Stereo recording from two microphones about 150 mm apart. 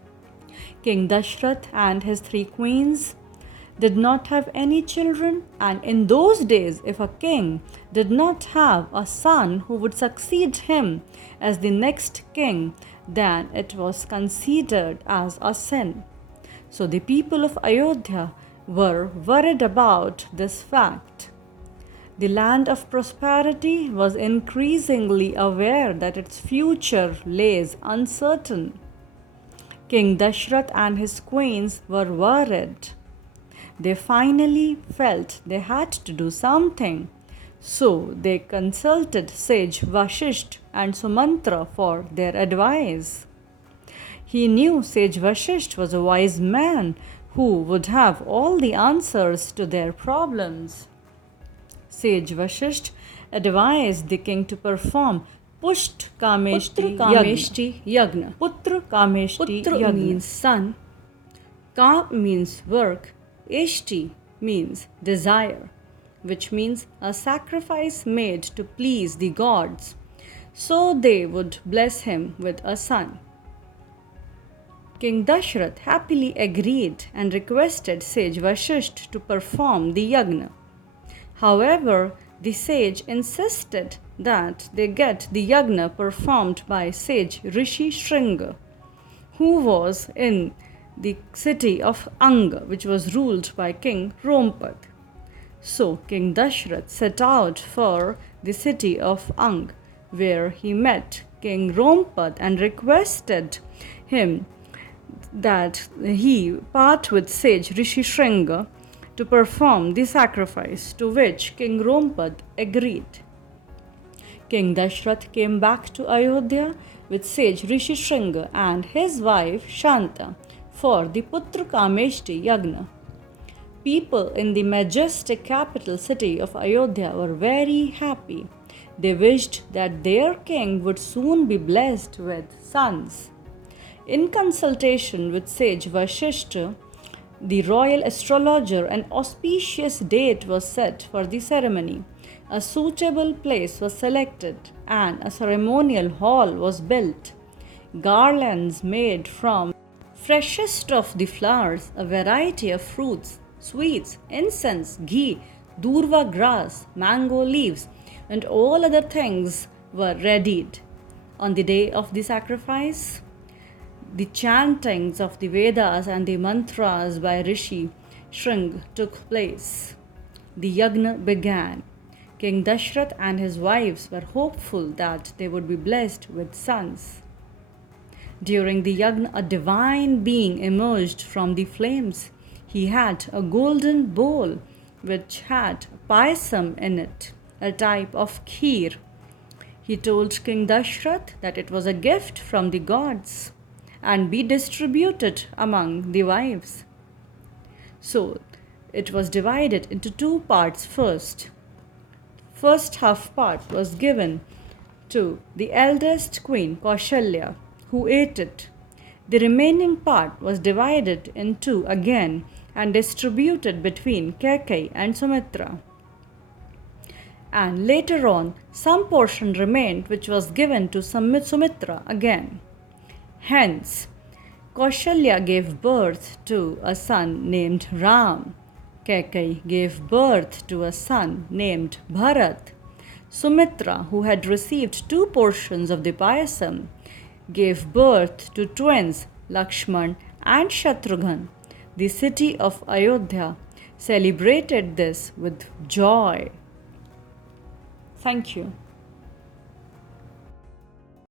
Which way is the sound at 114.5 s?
55° right (ahead or behind).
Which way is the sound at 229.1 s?
65° right (ahead or behind).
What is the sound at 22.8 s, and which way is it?
Speech, 55° right (ahead or behind).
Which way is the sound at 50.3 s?
30° right (ahead or behind).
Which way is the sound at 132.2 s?
25° right (ahead or behind).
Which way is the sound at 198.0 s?
70° right (ahead or behind).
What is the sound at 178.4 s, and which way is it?
A woman's voice, 65° right (ahead or behind).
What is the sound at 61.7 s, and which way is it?
A woman's voice, 70° right (ahead or behind).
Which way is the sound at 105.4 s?
80° right.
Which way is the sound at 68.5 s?
70° right (ahead or behind).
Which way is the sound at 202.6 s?
70° right (ahead or behind).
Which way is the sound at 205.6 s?
65° right (ahead or behind).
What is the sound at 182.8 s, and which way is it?
A woman's voice, 75° right (ahead or behind).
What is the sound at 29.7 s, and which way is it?
Speech, 55° right (ahead or behind).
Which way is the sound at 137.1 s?
55° right (ahead or behind).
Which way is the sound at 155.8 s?
65° right (ahead or behind).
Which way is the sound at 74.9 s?
55° right (ahead or behind).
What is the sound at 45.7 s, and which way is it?
A woman's voice, 55° right (ahead or behind).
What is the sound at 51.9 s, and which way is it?
A woman's voice, 60° right (ahead or behind).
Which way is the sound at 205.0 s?
65° right (ahead or behind).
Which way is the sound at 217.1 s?
65° right (ahead or behind).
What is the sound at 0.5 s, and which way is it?
A woman's voice, 60° right (ahead or behind).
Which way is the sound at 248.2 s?
45° right (ahead or behind).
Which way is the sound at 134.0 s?
55° right (ahead or behind).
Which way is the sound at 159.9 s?
70° right (ahead or behind).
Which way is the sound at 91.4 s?
70° right (ahead or behind).